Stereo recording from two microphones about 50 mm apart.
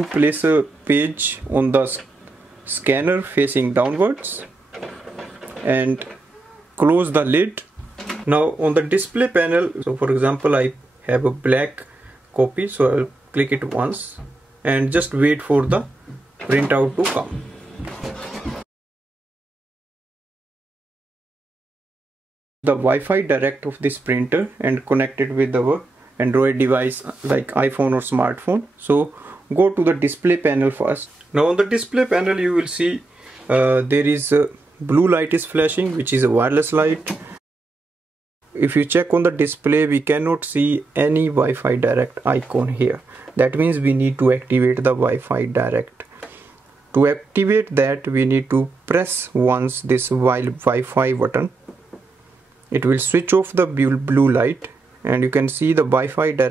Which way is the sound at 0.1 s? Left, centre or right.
Right.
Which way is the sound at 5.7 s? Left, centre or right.
Right.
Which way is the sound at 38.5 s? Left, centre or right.
Right.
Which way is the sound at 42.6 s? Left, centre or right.
Right.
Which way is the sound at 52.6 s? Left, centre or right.
Right.